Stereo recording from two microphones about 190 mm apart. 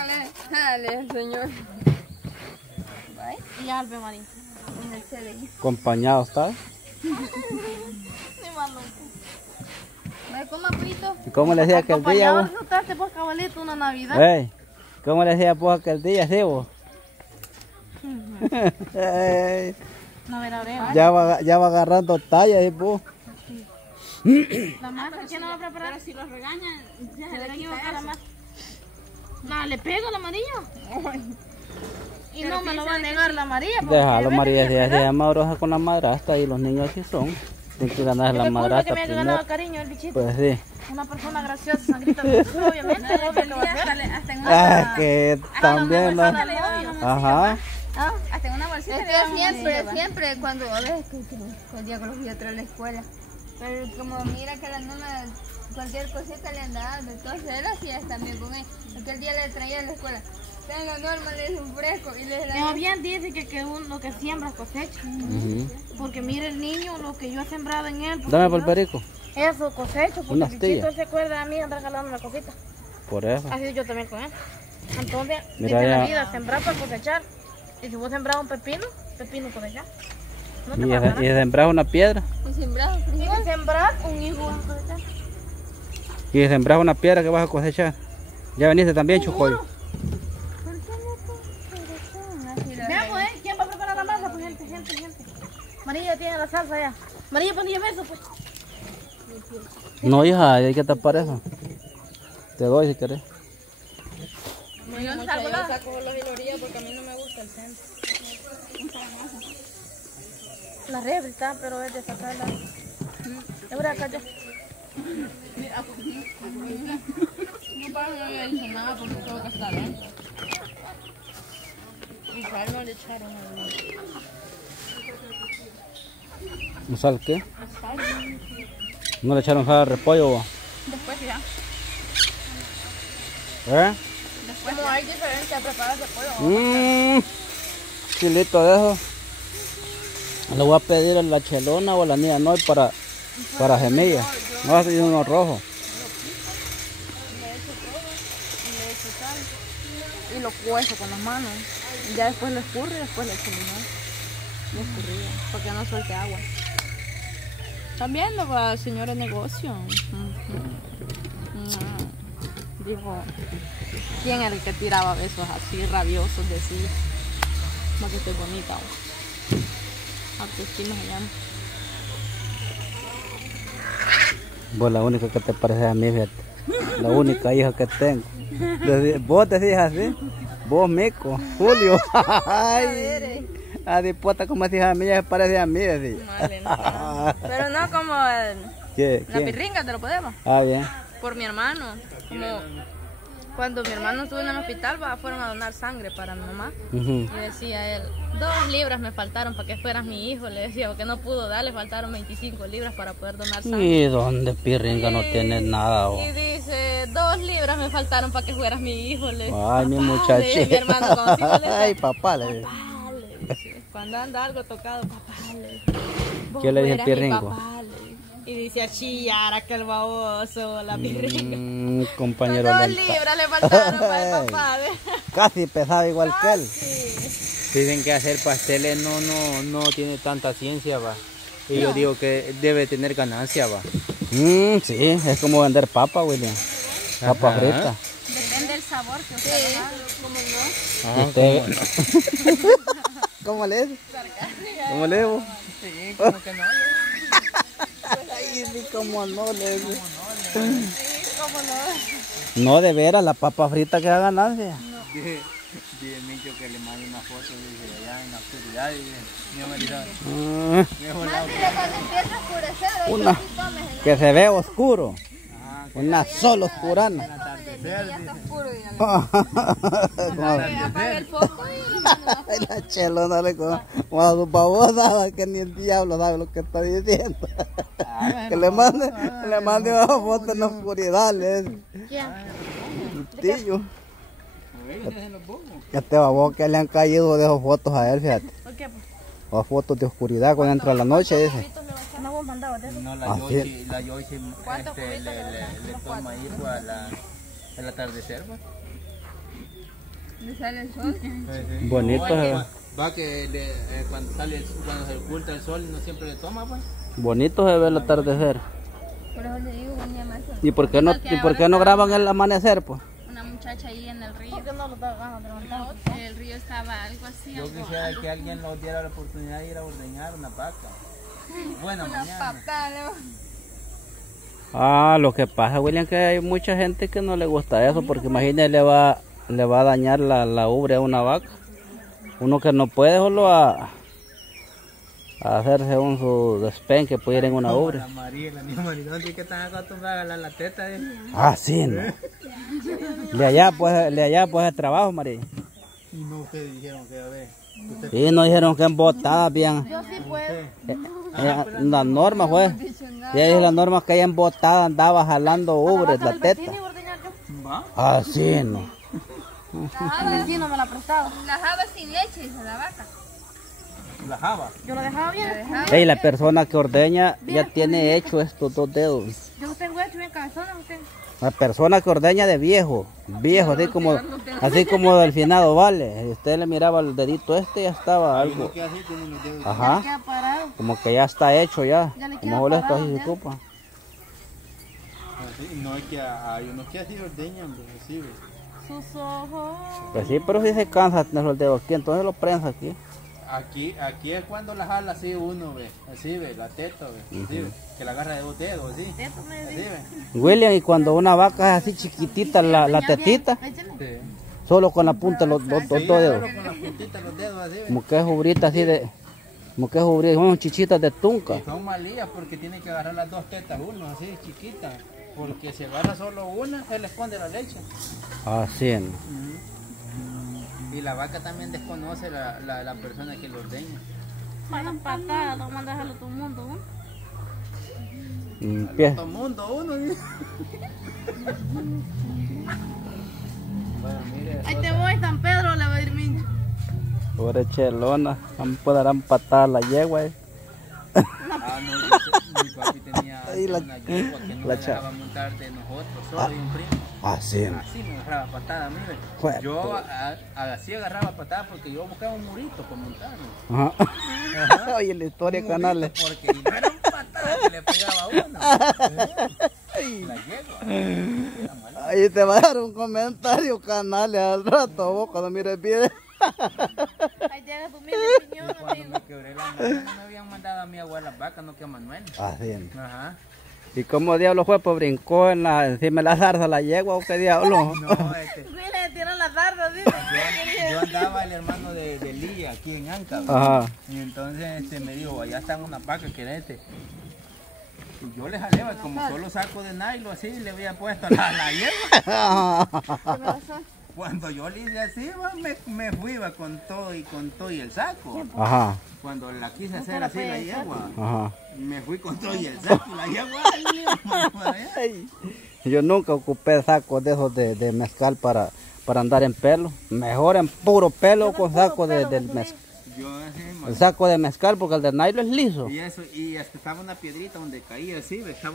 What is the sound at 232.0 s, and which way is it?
Speech, 55° left (ahead or behind).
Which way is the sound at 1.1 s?
30° right (ahead or behind).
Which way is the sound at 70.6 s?
20° left (ahead or behind).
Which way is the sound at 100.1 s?
Centre (ahead or behind).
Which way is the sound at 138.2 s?
15° left (ahead or behind).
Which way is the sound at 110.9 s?
15° right (ahead or behind).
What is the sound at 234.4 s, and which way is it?
Speech, 15° left (ahead or behind).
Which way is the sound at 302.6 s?
20° left (ahead or behind).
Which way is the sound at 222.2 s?
10° left (ahead or behind).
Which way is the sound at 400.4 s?
15° left (ahead or behind).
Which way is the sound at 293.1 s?
20° left (ahead or behind).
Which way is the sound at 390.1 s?
15° left (ahead or behind).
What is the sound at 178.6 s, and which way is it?
Speech, 10° right (ahead or behind).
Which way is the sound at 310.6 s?
10° left (ahead or behind).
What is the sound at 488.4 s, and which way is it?
Speech, 10° left (ahead or behind).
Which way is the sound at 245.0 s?
10° left (ahead or behind).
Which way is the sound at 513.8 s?
15° left (ahead or behind).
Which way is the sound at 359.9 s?
15° right (ahead or behind).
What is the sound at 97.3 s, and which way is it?
Speech, 30° right (ahead or behind).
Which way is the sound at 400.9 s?
15° left (ahead or behind).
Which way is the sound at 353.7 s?
20° left (ahead or behind).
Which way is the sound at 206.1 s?
20° left (ahead or behind).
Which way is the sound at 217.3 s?
25° left (ahead or behind).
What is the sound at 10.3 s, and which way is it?
Speech, 20° right (ahead or behind).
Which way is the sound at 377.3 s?
20° left (ahead or behind).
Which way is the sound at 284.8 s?
35° left (ahead or behind).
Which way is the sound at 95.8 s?
10° right (ahead or behind).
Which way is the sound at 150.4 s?
15° left (ahead or behind).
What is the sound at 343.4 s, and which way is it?
Speech, 15° left (ahead or behind).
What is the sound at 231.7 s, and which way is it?
Speech, 40° left (ahead or behind).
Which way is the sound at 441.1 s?
10° left (ahead or behind).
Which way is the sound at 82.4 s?
30° right (ahead or behind).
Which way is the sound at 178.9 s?
10° left (ahead or behind).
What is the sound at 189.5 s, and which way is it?
Speech, 5° left (ahead or behind).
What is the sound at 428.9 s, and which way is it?
Speech, 15° left (ahead or behind).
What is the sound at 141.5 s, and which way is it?
Speech, 25° left (ahead or behind).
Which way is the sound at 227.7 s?
60° left (ahead or behind).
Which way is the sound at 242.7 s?
20° left (ahead or behind).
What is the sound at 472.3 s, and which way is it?
Speech, 20° left (ahead or behind).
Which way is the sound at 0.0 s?
35° right (ahead or behind).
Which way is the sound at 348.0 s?
10° left (ahead or behind).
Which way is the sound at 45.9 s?
10° left (ahead or behind).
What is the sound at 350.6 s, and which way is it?
Speech, 20° left (ahead or behind).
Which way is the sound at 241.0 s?
60° left (ahead or behind).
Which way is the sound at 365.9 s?
10° left (ahead or behind).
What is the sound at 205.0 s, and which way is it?
Speech, 25° left (ahead or behind).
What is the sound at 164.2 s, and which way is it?
Speech, 25° left (ahead or behind).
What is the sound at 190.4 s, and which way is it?
Speech, 25° left (ahead or behind).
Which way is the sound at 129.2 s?
25° left (ahead or behind).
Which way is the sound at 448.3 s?
10° left (ahead or behind).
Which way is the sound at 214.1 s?
25° left (ahead or behind).